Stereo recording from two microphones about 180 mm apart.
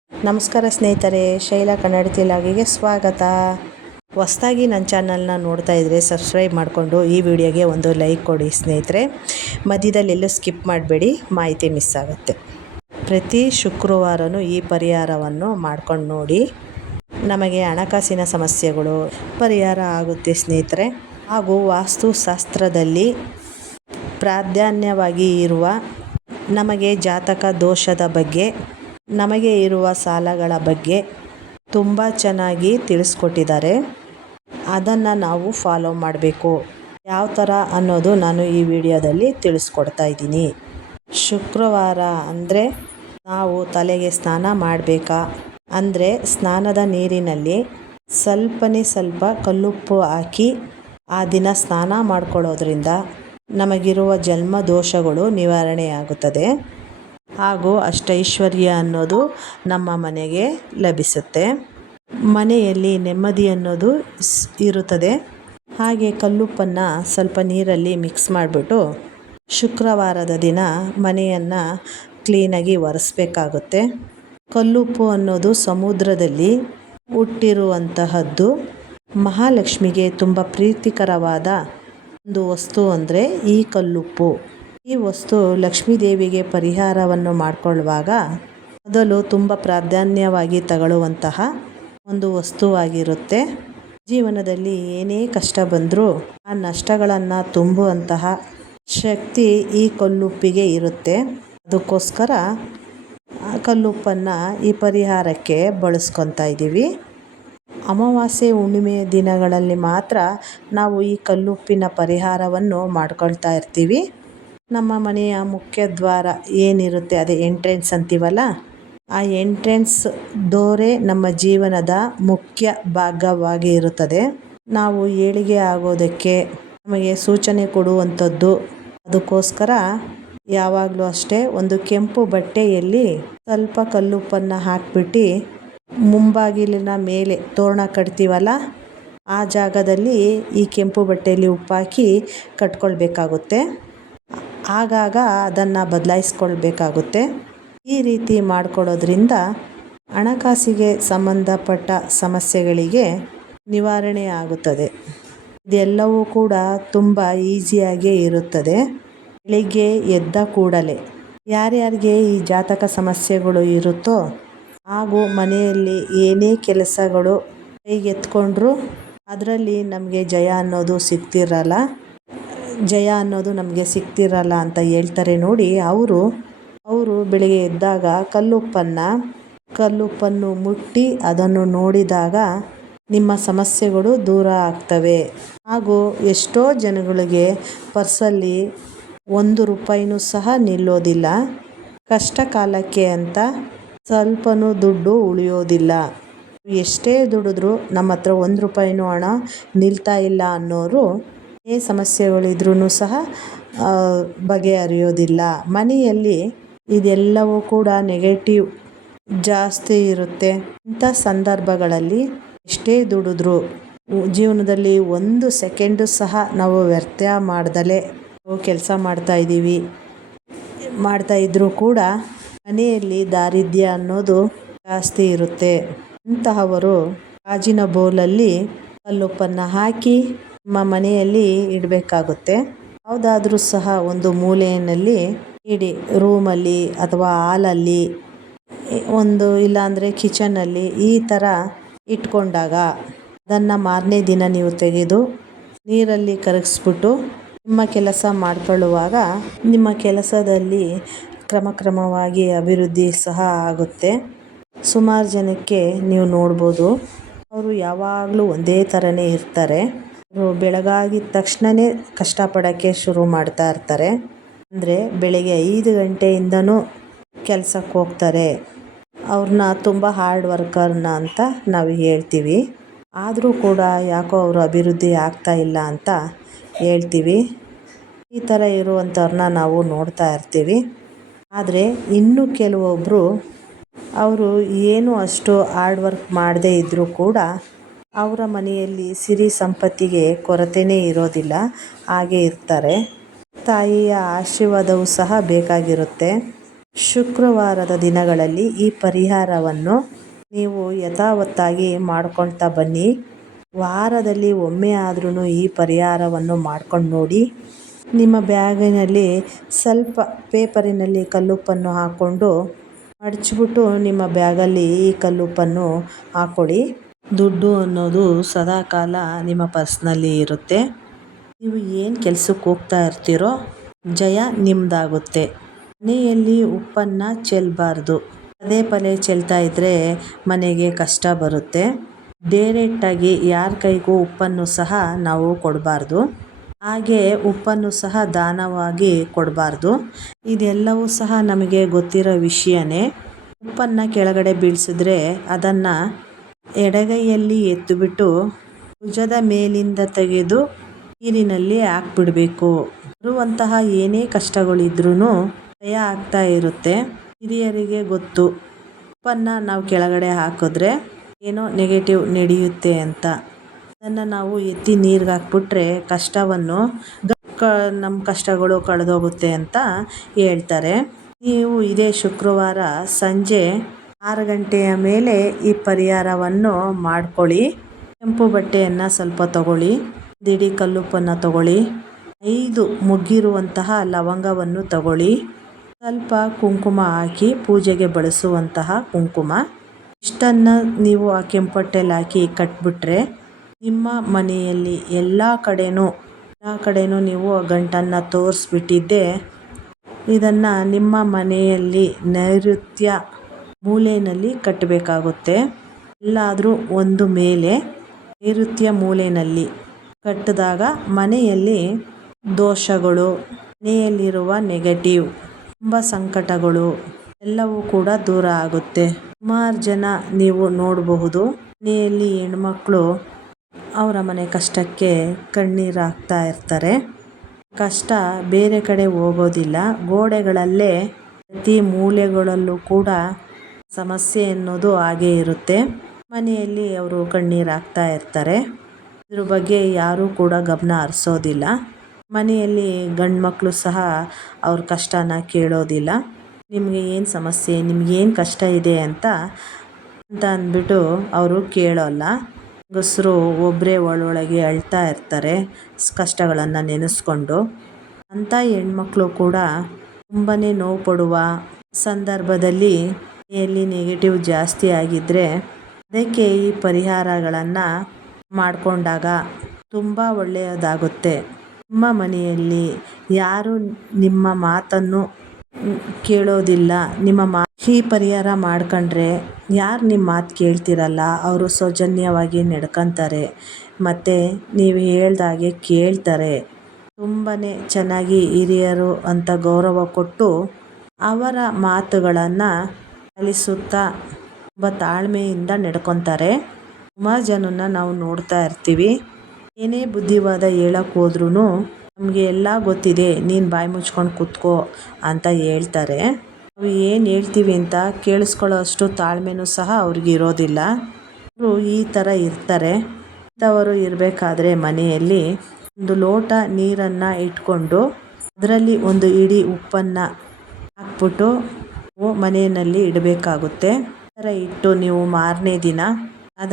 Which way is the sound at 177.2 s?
30° right (ahead or behind).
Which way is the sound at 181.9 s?
25° right (ahead or behind).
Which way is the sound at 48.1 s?
35° right (ahead or behind).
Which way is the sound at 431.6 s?
30° right (ahead or behind).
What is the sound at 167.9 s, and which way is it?
A woman's voice, 30° right (ahead or behind).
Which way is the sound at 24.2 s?
40° right (ahead or behind).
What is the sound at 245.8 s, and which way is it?
A woman's voice, 35° right (ahead or behind).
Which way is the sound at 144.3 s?
35° right (ahead or behind).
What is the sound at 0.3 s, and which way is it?
A woman's voice, 30° right (ahead or behind).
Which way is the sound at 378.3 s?
25° right (ahead or behind).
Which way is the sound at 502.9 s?
25° right (ahead or behind).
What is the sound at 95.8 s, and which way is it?
A woman's voice, 30° right (ahead or behind).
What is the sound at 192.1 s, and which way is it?
A woman's voice, 30° right (ahead or behind).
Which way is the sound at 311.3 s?
25° right (ahead or behind).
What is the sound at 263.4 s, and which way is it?
A woman's voice, 20° right (ahead or behind).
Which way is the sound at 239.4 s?
25° right (ahead or behind).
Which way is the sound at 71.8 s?
40° right (ahead or behind).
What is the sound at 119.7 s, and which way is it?
Speech, 30° right (ahead or behind).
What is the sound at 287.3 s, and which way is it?
Speech, 20° right (ahead or behind).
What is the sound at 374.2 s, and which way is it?
A woman's voice, 20° right (ahead or behind).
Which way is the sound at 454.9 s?
25° right (ahead or behind).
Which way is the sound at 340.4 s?
40° right (ahead or behind).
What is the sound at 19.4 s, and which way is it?
A woman's voice, 45° right (ahead or behind).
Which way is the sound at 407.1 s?
25° right (ahead or behind).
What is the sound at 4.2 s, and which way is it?
A woman's voice, 45° right (ahead or behind).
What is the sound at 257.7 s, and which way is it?
A woman's voice, 25° right (ahead or behind).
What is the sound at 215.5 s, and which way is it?
A woman's voice, 25° right (ahead or behind).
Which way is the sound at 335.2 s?
25° right (ahead or behind).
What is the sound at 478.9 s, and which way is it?
A woman's voice, 25° right (ahead or behind).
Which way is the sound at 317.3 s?
35° right (ahead or behind).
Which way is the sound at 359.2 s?
30° right (ahead or behind).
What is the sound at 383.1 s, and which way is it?
Speech, 25° right (ahead or behind).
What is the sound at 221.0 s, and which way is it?
A woman's voice, 30° right (ahead or behind).